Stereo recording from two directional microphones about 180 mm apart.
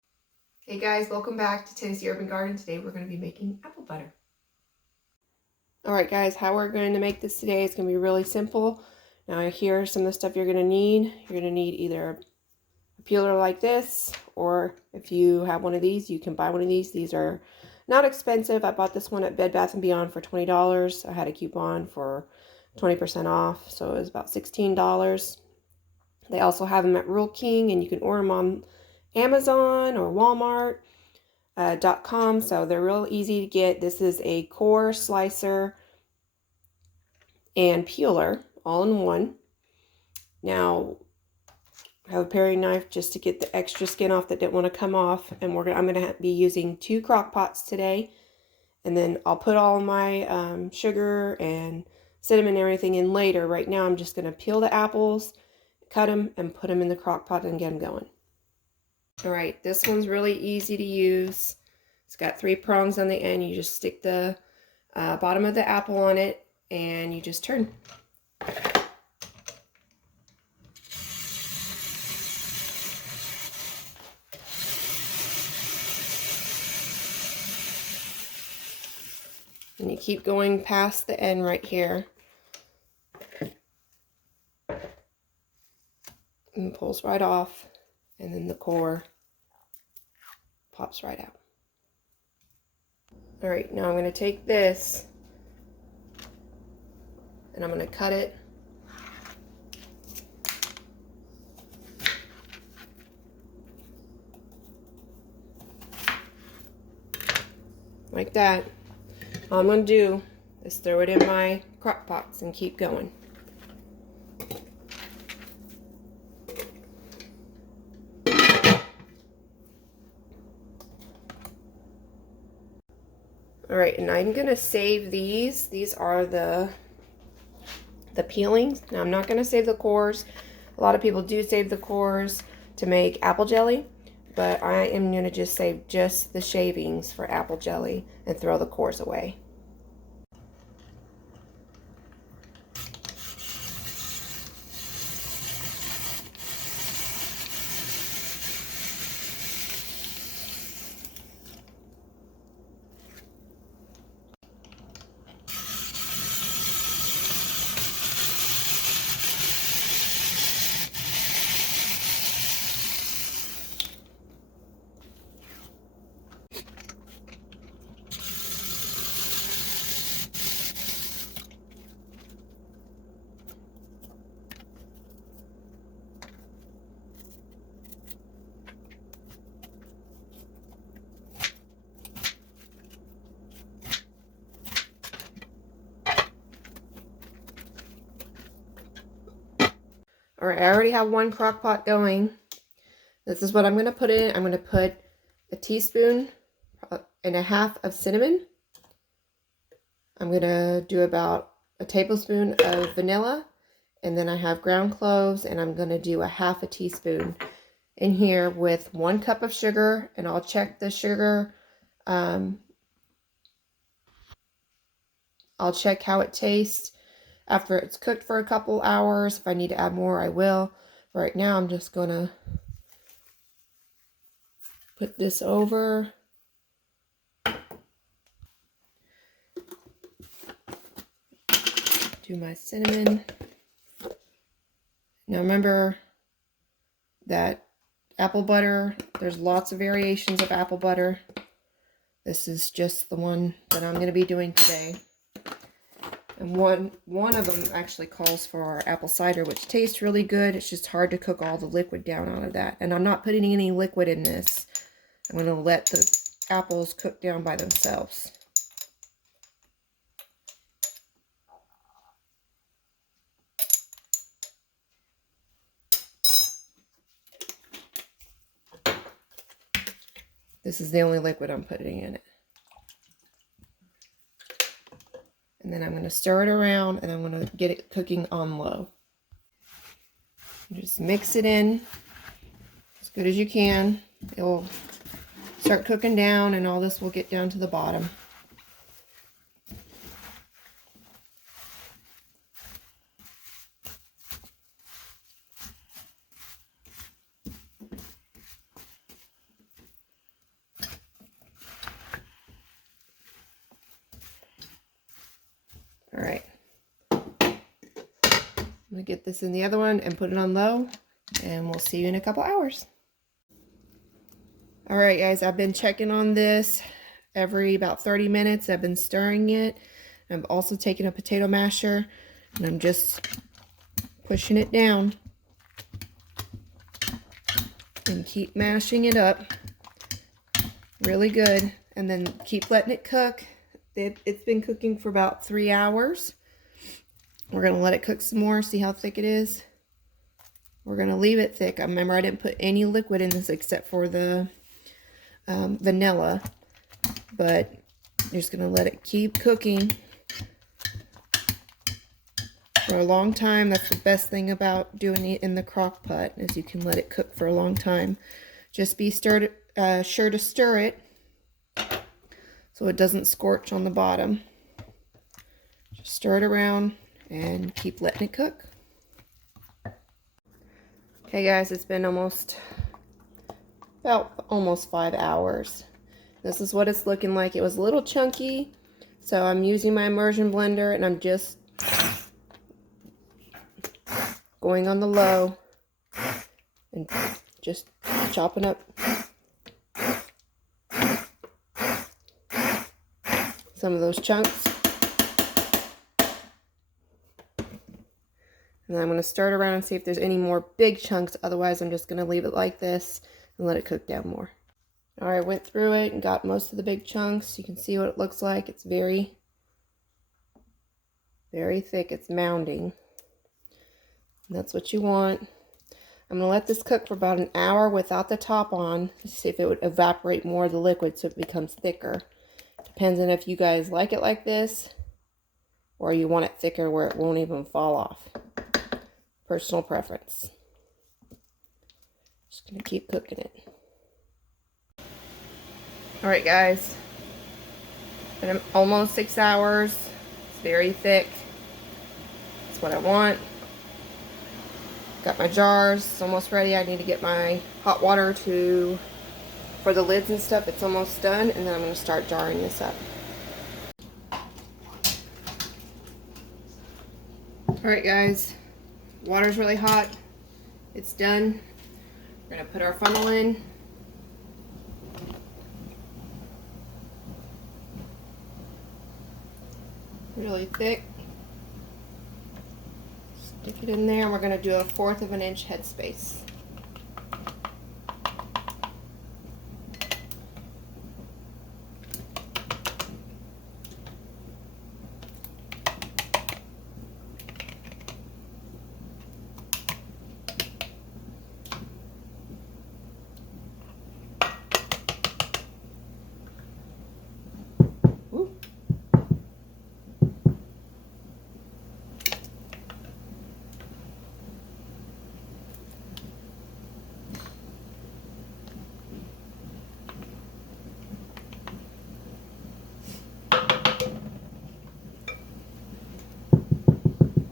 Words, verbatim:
Hey guys, welcome back to Tennessee Urban Garden. Today we're going to be making apple butter. Alright guys, how we're going to make this today is going to be really simple. Now here's some of the stuff you're going to need. You're going to need either a peeler like this, or if you have one of these, you can buy one of these. These are not expensive. I bought this one at Bed Bath and Beyond for twenty dollars. I had a coupon for twenty percent off, so it was about sixteen dollars. They also have them at Rural King, and you can order them on Amazon or Walmart dot com, uh, so they're real easy to get. This is a core, slicer, and peeler all in one. Now I have a paring knife just to get the extra skin off that didn't want to come off, and we're gonna, I'm going to be using two crock pots today, and then I'll put all my um, sugar and cinnamon and everything in later. Right now I'm just going to peel the apples, cut them, and put them in the crock pot and get them going. Alright, this one's really easy to use. It's got three prongs on the end. You just stick the uh, bottom of the apple on it and you just turn. And you keep going past the end right here. And it pulls right off. And then the core pops right out. Alright, now I'm going to take this and I'm going to cut it. Like that. All I'm going to do is throw it in my crock pots and keep going. Alright, and I'm going to save these. These are the the peelings. Now, I'm not going to save the cores. A lot of people do save the cores to make apple jelly, but I am going to just save just the shavings for apple jelly and throw the cores away. Alright, I already have one crock pot going. This is what I'm going to put in. I'm going to put a teaspoon and a half of cinnamon. I'm going to do about a tablespoon of vanilla. And then I have ground cloves, and I'm going to do a half a teaspoon in here with one cup of sugar. And I'll check the sugar. Um, I'll check how it tastes after it's cooked for a couple hours. If I need to add more, I will. Right now, I'm just going to put this over. Do my cinnamon. Now remember that apple butter, there's lots of variations of apple butter. This is just the one that I'm going to be doing today. And one, one of them actually calls for our apple cider, which tastes really good. It's just hard to cook all the liquid down out of that. And I'm not putting any liquid in this. I'm going to let the apples cook down by themselves. This is the only liquid I'm putting in it. And then I'm going to stir it around and I'm going to get it cooking on low. Just mix it in as good as you can. It will start cooking down and all this will get down to the bottom. All right, I'm gonna get this in the other one and put it on low, and we'll see you in a couple hours. All right, guys, I've been checking on this every about thirty minutes. I've been stirring it. I've also taken a potato masher, and I'm just pushing it down and keep mashing it up really good, and then keep letting it cook. It's been cooking for about three hours. We're going to let it cook some more, see how thick it is. We're going to leave it thick. I remember I didn't put any liquid in this except for the um, vanilla. But you're just going to let it keep cooking for a long time. That's the best thing about doing it in the crock pot, is you can let it cook for a long time. Just be stirred, uh, sure to stir it so it doesn't scorch on the bottom. Just stir it around and keep letting it cook. Okay guys, it's been almost about almost five hours. This is what it's looking like. It was a little chunky, so I'm using my immersion blender and I'm just going on the low and just chopping up some of those chunks. And then I'm going to stir it around and see if there's any more big chunks. Otherwise, I'm just going to leave it like this and let it cook down more. Alright, went through it and got most of the big chunks. You can see what it looks like. It's very, very thick. It's mounding. And that's what you want. I'm going to let this cook for about an hour without the top on to see if it would evaporate more of the liquid so it becomes thicker. Depends on if you guys like it like this or you want it thicker where it won't even fall off. Personal preference. Just going to keep cooking it. Alright guys, been almost six hours. It's very thick. That's what I want. Got my jars, it's almost ready. I need to get my hot water to for the lids and stuff. It's almost done, and then I'm going to start jarring this up. Alright guys, water's really hot. It's done. We're going to put our funnel in. Really thick. Stick it in there, and we're going to do a fourth of an inch headspace.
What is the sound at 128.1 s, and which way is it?
Speech, 5° left (ahead or behind).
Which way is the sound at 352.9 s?
50° right (ahead or behind).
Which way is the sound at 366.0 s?
45° right (ahead or behind).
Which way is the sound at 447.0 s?
15° right (ahead or behind).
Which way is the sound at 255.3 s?
50° right (ahead or behind).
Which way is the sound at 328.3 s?
50° right (ahead or behind).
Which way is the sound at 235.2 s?
45° right (ahead or behind).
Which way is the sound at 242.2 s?
45° right (ahead or behind).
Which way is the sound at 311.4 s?
45° right (ahead or behind).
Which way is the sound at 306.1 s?
50° right (ahead or behind).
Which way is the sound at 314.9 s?
45° right (ahead or behind).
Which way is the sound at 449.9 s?
15° right (ahead or behind).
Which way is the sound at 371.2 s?
5° right (ahead or behind).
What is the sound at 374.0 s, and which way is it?
Speech, 25° right (ahead or behind).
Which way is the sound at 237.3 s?
45° right (ahead or behind).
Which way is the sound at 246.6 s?
60° right (ahead or behind).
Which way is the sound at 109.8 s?
40° left (ahead or behind).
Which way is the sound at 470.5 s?
40° right (ahead or behind).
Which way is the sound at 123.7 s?
15° left (ahead or behind).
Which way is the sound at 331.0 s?
50° right (ahead or behind).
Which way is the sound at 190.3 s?
15° right (ahead or behind).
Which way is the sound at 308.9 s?
35° right (ahead or behind).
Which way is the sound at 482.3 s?
5° right (ahead or behind).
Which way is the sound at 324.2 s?
45° right (ahead or behind).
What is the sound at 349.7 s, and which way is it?
Dishes, 5° left (ahead or behind).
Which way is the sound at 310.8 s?
5° left (ahead or behind).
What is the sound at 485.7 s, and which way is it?
Typing, 5° right (ahead or behind).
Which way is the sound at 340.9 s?
45° right (ahead or behind).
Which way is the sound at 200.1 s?
25° right (ahead or behind).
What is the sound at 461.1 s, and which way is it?
Speech, 60° right (ahead or behind).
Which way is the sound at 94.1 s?
10° left (ahead or behind).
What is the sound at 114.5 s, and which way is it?
Dishes, centre (ahead or behind).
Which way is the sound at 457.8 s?
60° right (ahead or behind).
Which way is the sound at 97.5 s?
25° left (ahead or behind).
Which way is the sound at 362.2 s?
50° right (ahead or behind).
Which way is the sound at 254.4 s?
30° right (ahead or behind).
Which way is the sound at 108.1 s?
35° left (ahead or behind).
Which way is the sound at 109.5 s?
20° left (ahead or behind).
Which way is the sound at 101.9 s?
Centre (ahead or behind).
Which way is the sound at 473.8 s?
40° right (ahead or behind).